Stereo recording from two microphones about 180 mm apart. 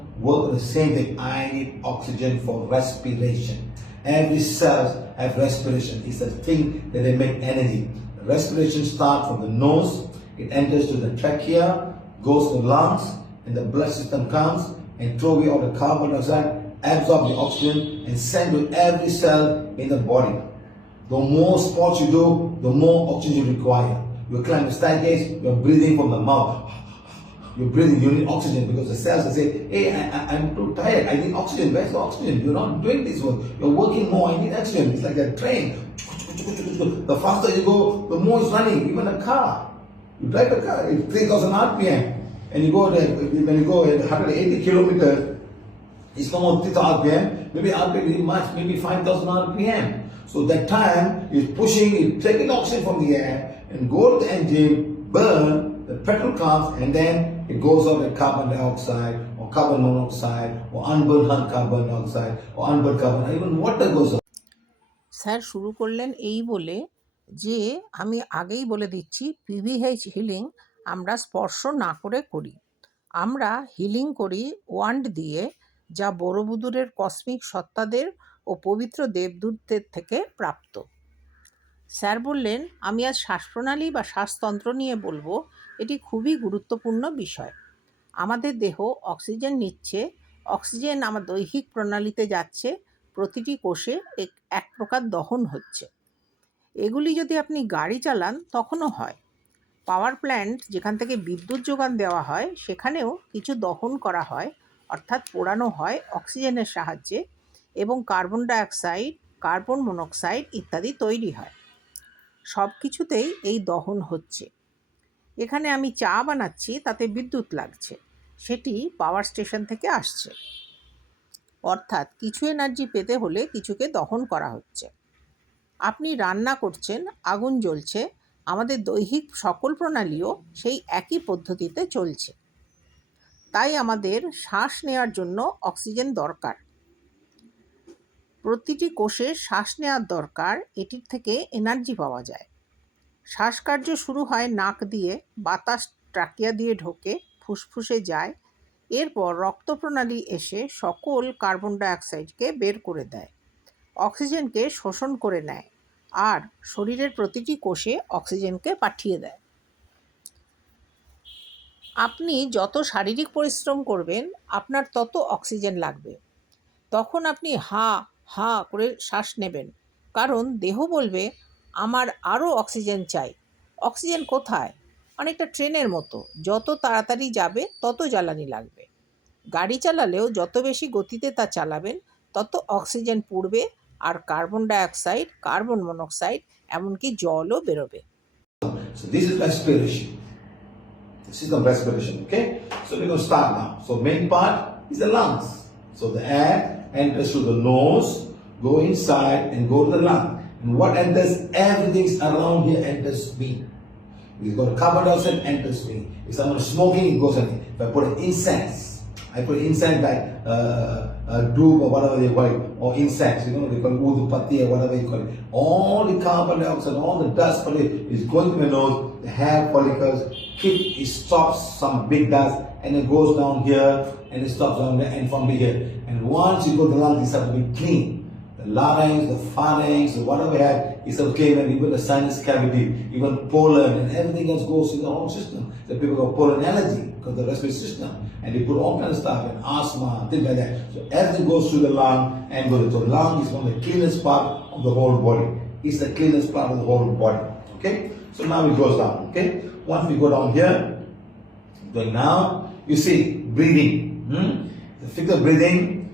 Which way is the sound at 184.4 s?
10° right (ahead or behind).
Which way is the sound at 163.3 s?
15° right (ahead or behind).